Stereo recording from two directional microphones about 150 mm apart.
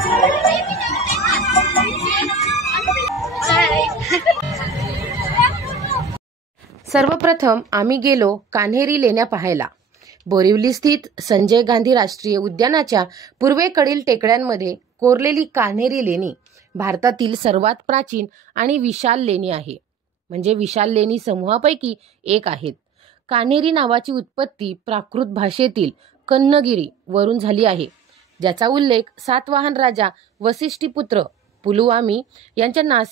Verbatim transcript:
सर्वप्रथम आम्ही गेलो कान्हेरी लेण्या पाहायला। बोरिवली स्थित संजय गांधी राष्ट्रीय उद्यानाच्या पूर्वेकडील टेकड्यांमध्ये कोरलेली कान्हेरी लेणी भारतातील सर्वात प्राचीन आणि विशाल लेणी आहे, म्हणजे विशाल लेणी समूहापैकी एक आहेत। कान्हेरी नावाची उत्पत्ती प्राकृत भाषेतील कन्नगिरी वरून झाली आहे, ज्याचा उल्लेख सातवाहन राजा वसिष्ठीपुत्र पुलुआमी यांच्या नासिक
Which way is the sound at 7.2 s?
20° right (ahead or behind).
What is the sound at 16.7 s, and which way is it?
A woman's voice, 20° right (ahead or behind).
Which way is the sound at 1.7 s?
45° left (ahead or behind).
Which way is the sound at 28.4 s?
30° right (ahead or behind).